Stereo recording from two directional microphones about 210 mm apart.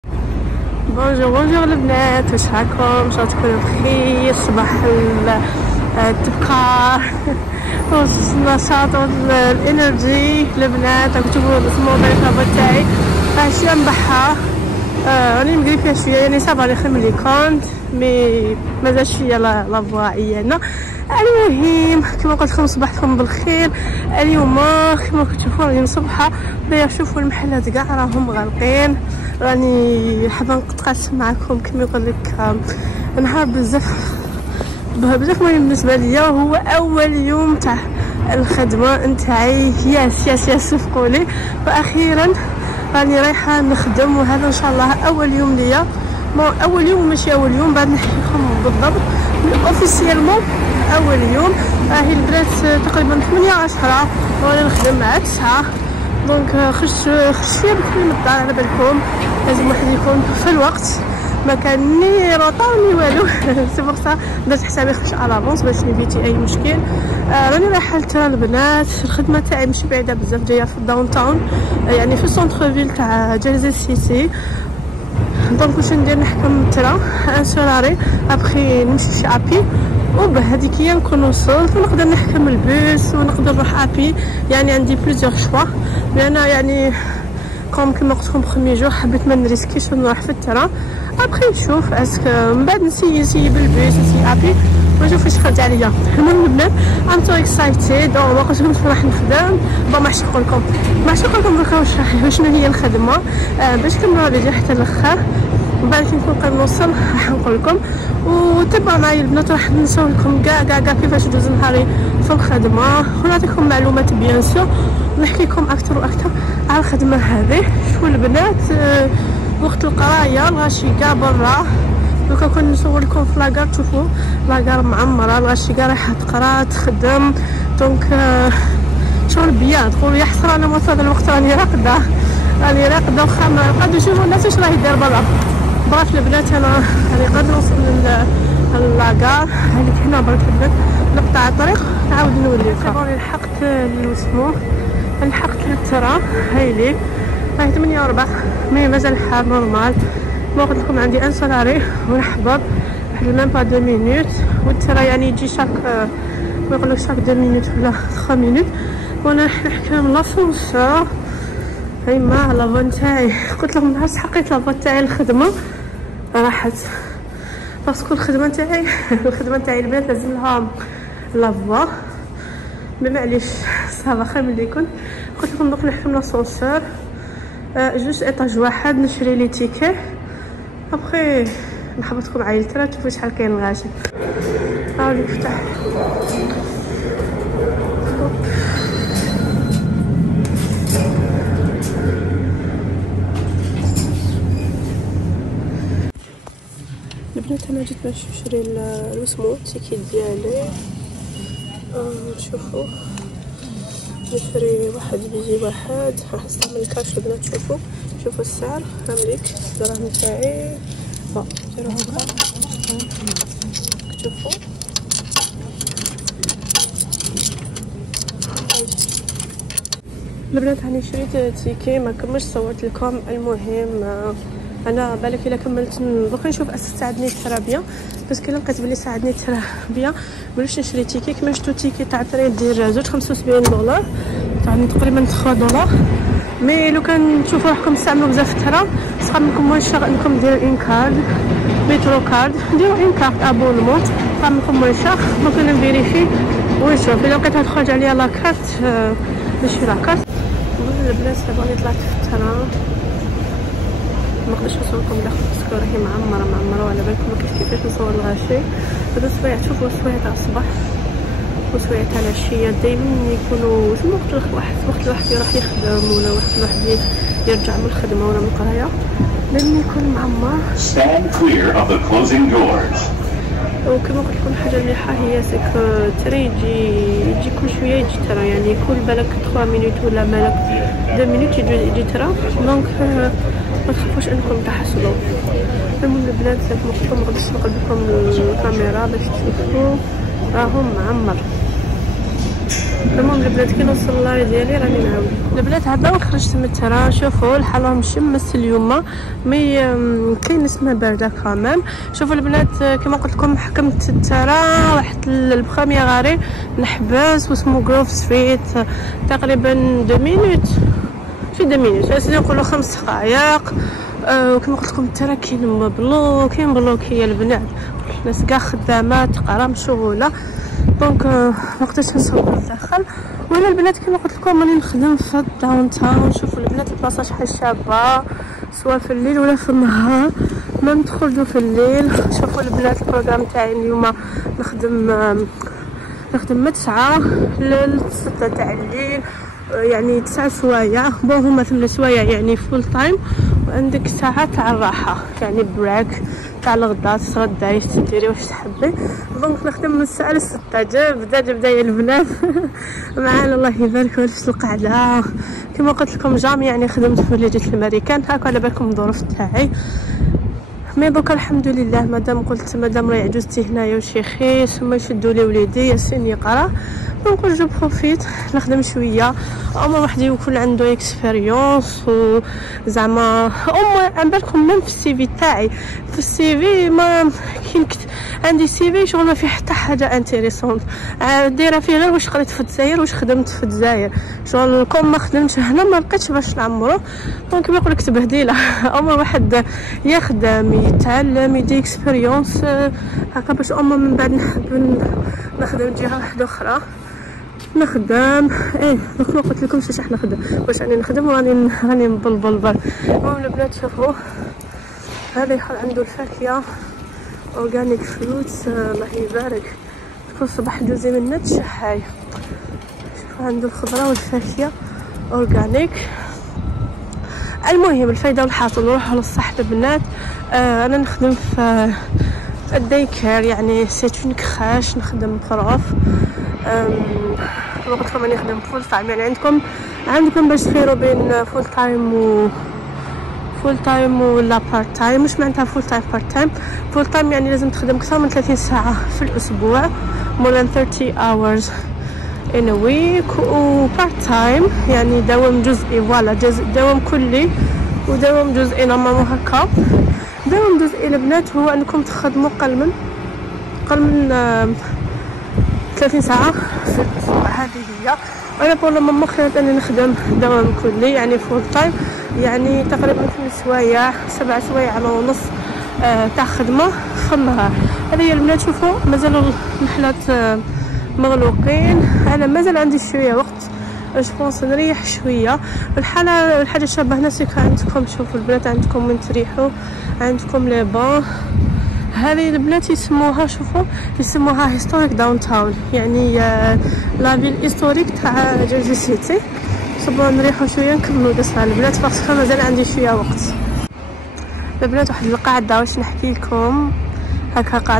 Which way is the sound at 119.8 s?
20° left (ahead or behind).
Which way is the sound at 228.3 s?
15° left (ahead or behind).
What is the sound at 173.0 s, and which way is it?
A woman's voice, 15° left (ahead or behind).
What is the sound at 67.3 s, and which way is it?
Speech, 15° left (ahead or behind).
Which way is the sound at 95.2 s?
15° left (ahead or behind).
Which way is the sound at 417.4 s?
15° left (ahead or behind).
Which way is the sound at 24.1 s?
10° left (ahead or behind).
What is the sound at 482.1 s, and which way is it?
Speech, centre (ahead or behind).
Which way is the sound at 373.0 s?
10° left (ahead or behind).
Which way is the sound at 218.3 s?
5° right (ahead or behind).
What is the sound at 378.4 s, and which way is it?
Speech, 5° left (ahead or behind).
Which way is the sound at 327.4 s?
5° left (ahead or behind).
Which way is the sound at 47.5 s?
15° left (ahead or behind).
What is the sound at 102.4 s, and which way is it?
Speech, 15° left (ahead or behind).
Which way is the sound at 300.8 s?
15° left (ahead or behind).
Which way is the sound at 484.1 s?
10° left (ahead or behind).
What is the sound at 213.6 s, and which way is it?
Vehicle, 5° right (ahead or behind).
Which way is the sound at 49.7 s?
15° left (ahead or behind).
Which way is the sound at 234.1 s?
5° left (ahead or behind).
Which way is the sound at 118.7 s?
20° left (ahead or behind).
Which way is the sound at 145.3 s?
5° left (ahead or behind).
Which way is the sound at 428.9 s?
15° left (ahead or behind).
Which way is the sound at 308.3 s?
10° left (ahead or behind).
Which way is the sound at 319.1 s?
5° left (ahead or behind).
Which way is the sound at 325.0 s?
20° left (ahead or behind).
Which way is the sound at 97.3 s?
20° left (ahead or behind).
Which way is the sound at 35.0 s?
15° left (ahead or behind).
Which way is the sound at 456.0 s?
15° left (ahead or behind).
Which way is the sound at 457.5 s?
10° left (ahead or behind).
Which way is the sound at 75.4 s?
20° left (ahead or behind).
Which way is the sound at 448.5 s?
5° left (ahead or behind).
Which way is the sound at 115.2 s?
15° left (ahead or behind).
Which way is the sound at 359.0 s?
20° left (ahead or behind).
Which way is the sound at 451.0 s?
10° left (ahead or behind).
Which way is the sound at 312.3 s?
15° left (ahead or behind).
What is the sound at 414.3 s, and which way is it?
Speech, 15° left (ahead or behind).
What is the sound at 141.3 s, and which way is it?
Speech, 15° left (ahead or behind).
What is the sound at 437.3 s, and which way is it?
Speech, 15° left (ahead or behind).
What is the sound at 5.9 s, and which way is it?
Speech, 10° left (ahead or behind).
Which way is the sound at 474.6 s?
15° left (ahead or behind).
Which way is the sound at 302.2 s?
Centre (ahead or behind).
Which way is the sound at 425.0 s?
15° left (ahead or behind).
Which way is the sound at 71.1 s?
20° left (ahead or behind).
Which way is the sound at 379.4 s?
15° left (ahead or behind).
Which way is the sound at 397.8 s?
Centre (ahead or behind).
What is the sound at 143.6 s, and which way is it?
Speech, 5° left (ahead or behind).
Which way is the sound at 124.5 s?
15° left (ahead or behind).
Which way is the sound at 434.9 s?
15° left (ahead or behind).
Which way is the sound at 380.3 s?
10° left (ahead or behind).